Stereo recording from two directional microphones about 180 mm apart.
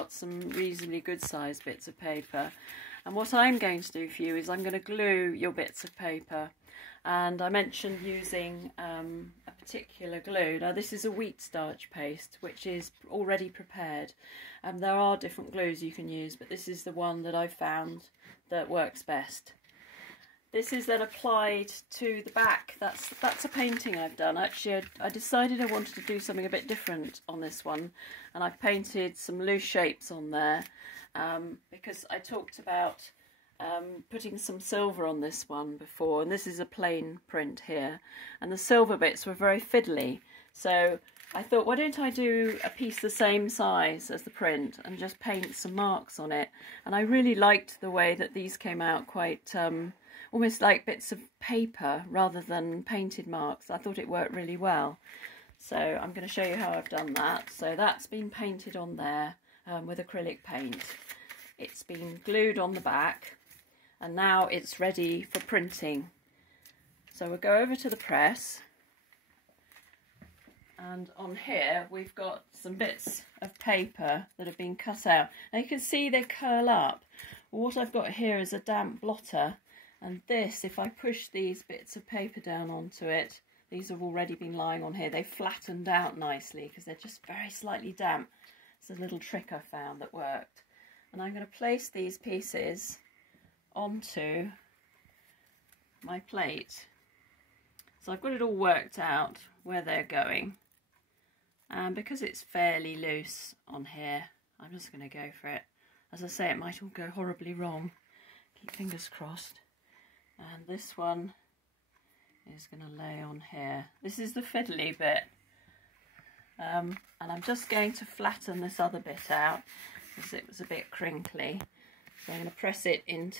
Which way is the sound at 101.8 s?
45° left (ahead or behind).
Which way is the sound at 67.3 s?
55° left (ahead or behind).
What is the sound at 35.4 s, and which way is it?
Speech, 20° left (ahead or behind).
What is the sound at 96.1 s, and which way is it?
Speech, 40° left (ahead or behind).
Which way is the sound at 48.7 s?
15° left (ahead or behind).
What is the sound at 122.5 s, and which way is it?
Speech, 55° left (ahead or behind).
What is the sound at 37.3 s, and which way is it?
Speech, 55° left (ahead or behind).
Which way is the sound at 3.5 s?
45° left (ahead or behind).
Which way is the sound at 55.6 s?
40° left (ahead or behind).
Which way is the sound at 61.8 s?
45° left (ahead or behind).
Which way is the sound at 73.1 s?
45° left (ahead or behind).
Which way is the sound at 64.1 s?
50° left (ahead or behind).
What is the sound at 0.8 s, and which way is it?
Speech, 50° left (ahead or behind).